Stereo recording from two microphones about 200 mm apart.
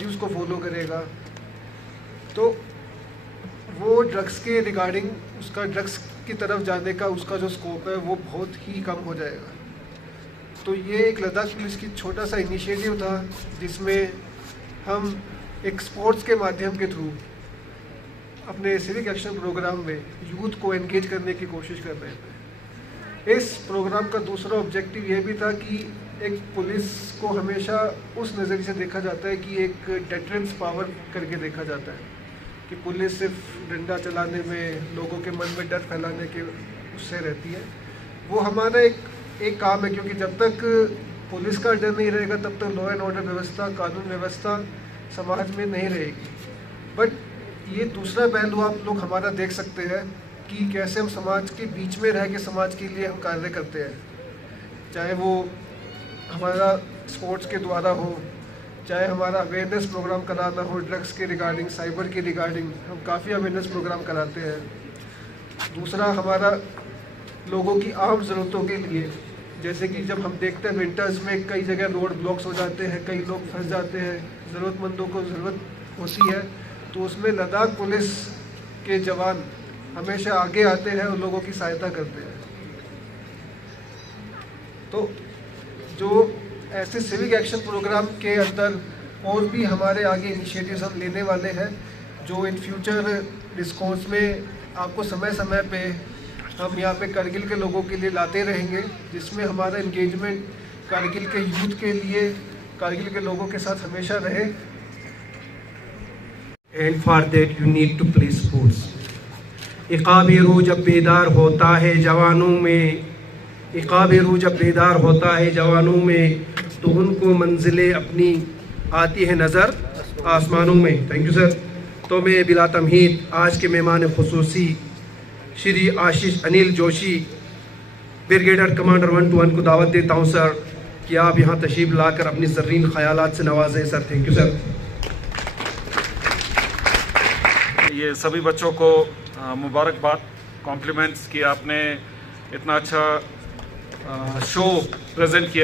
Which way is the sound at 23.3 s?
10° left (ahead or behind).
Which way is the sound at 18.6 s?
5° left (ahead or behind).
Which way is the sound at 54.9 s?
Centre (ahead or behind).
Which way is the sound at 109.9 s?
10° left (ahead or behind).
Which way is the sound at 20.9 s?
10° left (ahead or behind).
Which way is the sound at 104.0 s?
5° left (ahead or behind).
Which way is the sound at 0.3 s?
5° left (ahead or behind).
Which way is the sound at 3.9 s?
5° left (ahead or behind).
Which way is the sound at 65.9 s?
10° left (ahead or behind).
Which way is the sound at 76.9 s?
5° left (ahead or behind).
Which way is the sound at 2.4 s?
5° left (ahead or behind).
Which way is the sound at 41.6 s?
5° left (ahead or behind).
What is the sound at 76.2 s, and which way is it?
Speech, 50° right (ahead or behind).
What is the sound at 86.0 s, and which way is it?
A man's voice, 5° left (ahead or behind).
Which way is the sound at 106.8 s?
5° left (ahead or behind).